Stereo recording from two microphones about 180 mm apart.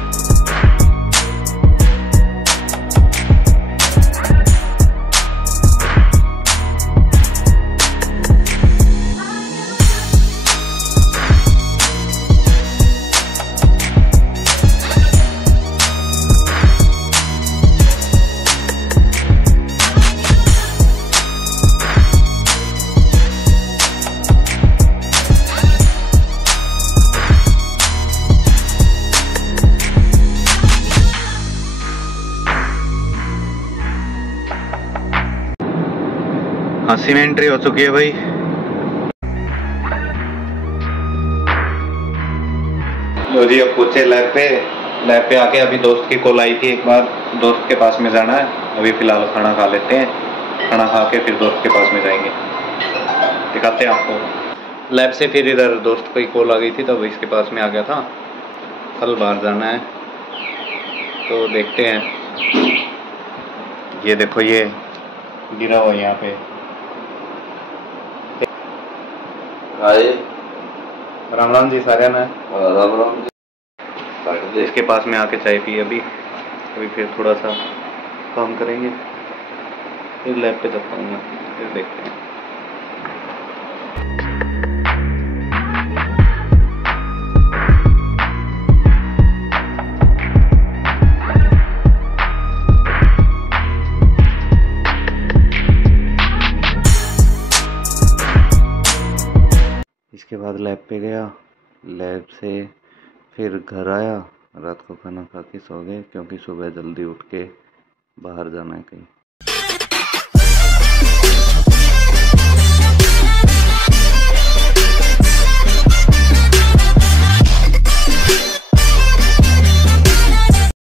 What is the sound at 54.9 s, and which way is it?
Speech, centre (ahead or behind).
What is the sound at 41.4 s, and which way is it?
Music, centre (ahead or behind).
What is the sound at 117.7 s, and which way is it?
Music, centre (ahead or behind).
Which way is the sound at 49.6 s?
5° left (ahead or behind).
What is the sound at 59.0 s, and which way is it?
Speech, centre (ahead or behind).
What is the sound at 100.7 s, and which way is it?
Speech, 20° right (ahead or behind).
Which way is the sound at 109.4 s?
Centre (ahead or behind).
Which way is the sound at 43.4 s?
5° left (ahead or behind).